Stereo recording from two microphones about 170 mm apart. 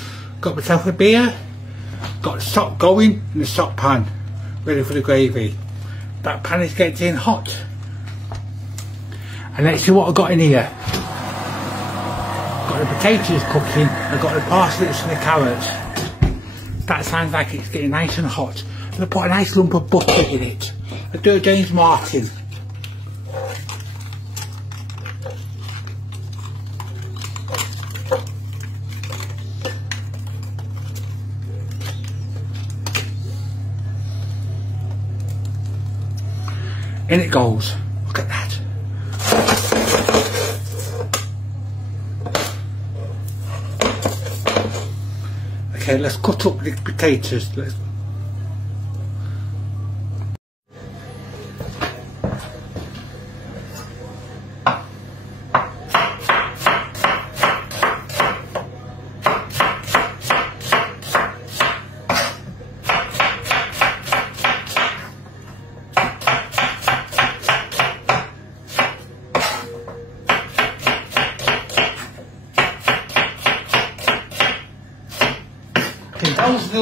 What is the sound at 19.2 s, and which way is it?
Speech, 15° left (ahead or behind).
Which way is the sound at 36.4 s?
10° left (ahead or behind).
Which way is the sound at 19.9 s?
35° left (ahead or behind).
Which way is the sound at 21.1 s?
50° left (ahead or behind).